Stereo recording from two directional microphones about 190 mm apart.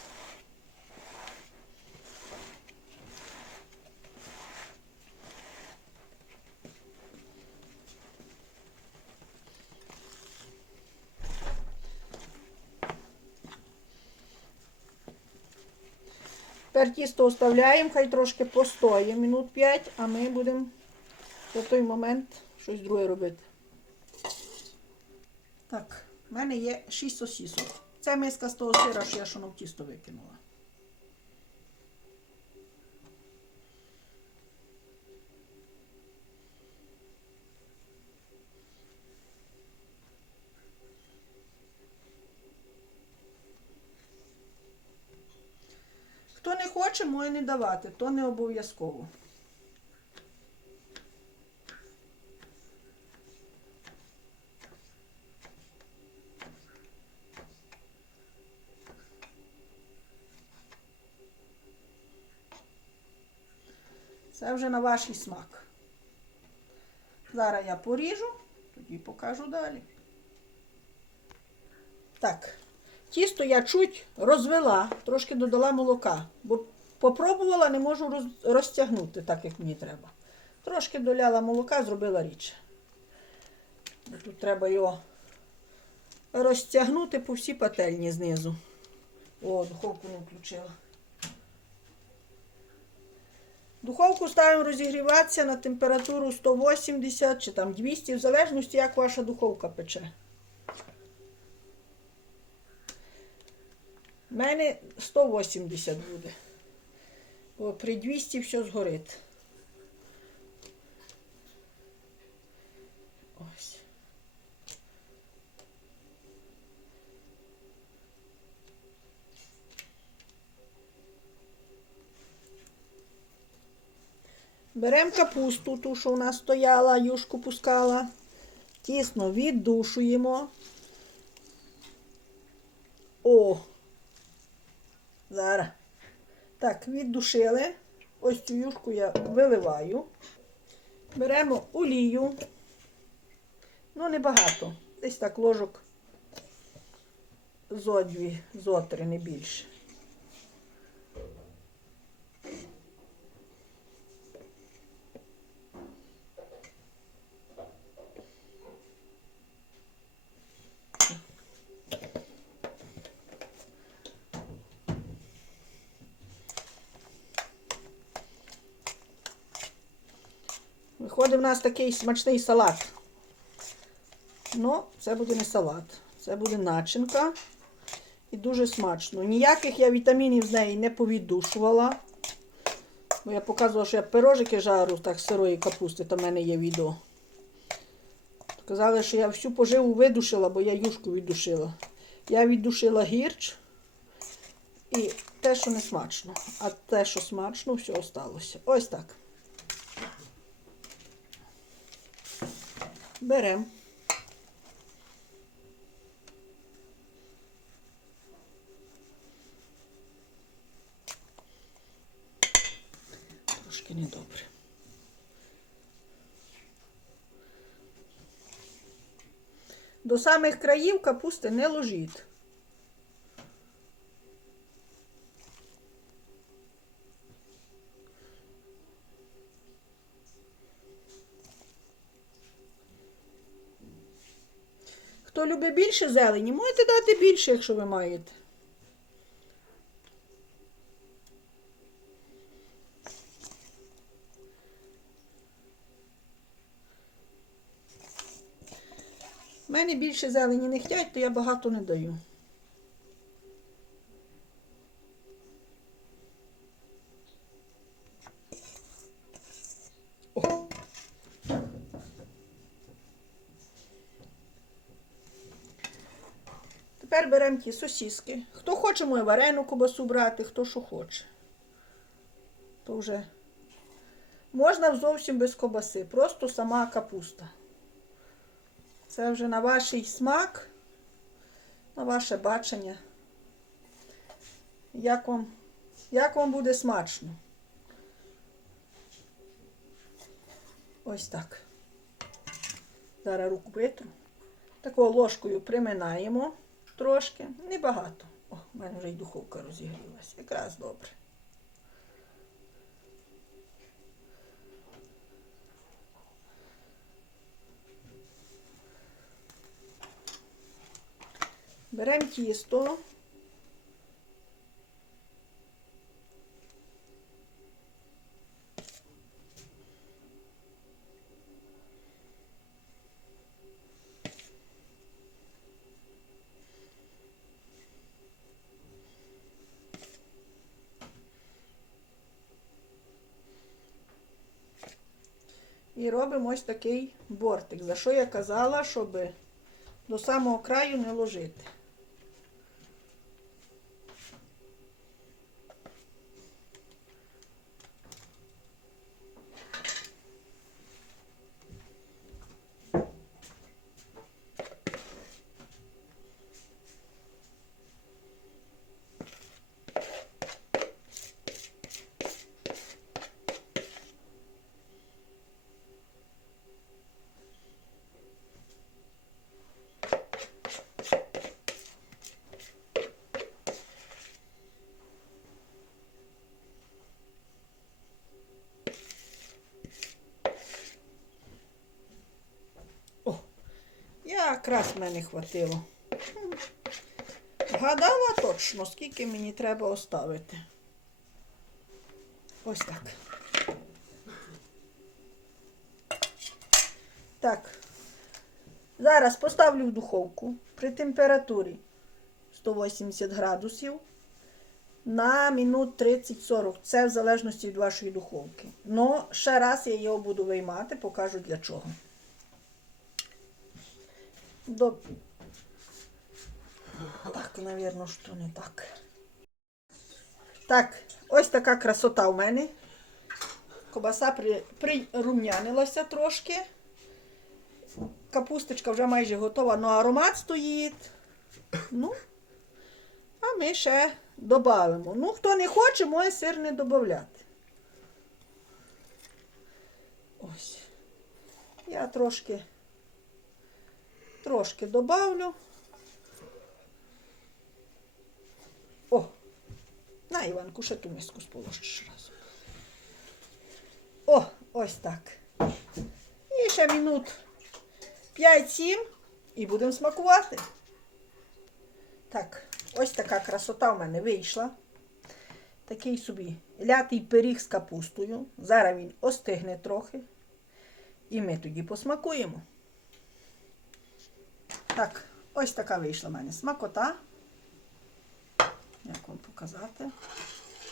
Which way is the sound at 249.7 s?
25° left (ahead or behind).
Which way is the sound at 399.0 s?
10° left (ahead or behind).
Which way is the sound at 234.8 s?
20° left (ahead or behind).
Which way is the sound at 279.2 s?
20° left (ahead or behind).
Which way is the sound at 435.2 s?
15° left (ahead or behind).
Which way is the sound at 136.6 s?
10° left (ahead or behind).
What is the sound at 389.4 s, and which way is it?
Speech, 35° left (ahead or behind).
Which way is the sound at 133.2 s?
20° left (ahead or behind).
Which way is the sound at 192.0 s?
25° left (ahead or behind).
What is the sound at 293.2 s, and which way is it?
Speech, 5° left (ahead or behind).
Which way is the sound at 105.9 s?
40° left (ahead or behind).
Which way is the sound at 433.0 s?
25° left (ahead or behind).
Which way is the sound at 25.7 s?
15° left (ahead or behind).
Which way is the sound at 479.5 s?
15° left (ahead or behind).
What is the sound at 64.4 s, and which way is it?
A woman's voice, 20° left (ahead or behind).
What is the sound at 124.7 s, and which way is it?
Speech, 25° left (ahead or behind).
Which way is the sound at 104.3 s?
30° left (ahead or behind).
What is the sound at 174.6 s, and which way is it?
Speech, 20° left (ahead or behind).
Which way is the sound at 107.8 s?
35° left (ahead or behind).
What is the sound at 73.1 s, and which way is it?
Speech, 25° left (ahead or behind).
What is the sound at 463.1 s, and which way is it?
Speech, 20° left (ahead or behind).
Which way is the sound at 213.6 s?
25° left (ahead or behind).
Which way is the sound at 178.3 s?
20° left (ahead or behind).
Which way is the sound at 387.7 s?
35° left (ahead or behind).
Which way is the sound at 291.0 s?
20° left (ahead or behind).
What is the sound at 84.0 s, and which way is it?
Speech, 20° left (ahead or behind).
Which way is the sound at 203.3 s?
25° left (ahead or behind).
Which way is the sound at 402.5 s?
20° left (ahead or behind).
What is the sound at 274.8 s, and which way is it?
Speech, 10° left (ahead or behind).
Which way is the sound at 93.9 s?
30° left (ahead or behind).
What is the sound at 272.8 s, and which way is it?
Speech, 20° left (ahead or behind).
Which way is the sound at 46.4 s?
20° left (ahead or behind).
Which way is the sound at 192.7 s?
20° left (ahead or behind).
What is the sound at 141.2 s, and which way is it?
Speech, 25° left (ahead or behind).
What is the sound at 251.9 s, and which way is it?
Speech, 25° left (ahead or behind).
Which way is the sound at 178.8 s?
20° left (ahead or behind).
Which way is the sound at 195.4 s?
20° left (ahead or behind).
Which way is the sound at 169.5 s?
Centre (ahead or behind).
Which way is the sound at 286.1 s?
25° left (ahead or behind).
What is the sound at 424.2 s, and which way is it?
Speech, 30° left (ahead or behind).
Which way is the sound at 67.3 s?
15° left (ahead or behind).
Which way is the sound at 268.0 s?
30° left (ahead or behind).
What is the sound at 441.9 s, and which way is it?
Speech, 20° left (ahead or behind).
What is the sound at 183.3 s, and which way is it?
Speech, 20° left (ahead or behind).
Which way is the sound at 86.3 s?
35° left (ahead or behind).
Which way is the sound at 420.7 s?
15° left (ahead or behind).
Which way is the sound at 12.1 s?
Centre (ahead or behind).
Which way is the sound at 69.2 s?
15° left (ahead or behind).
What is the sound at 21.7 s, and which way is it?
Speech, 20° left (ahead or behind).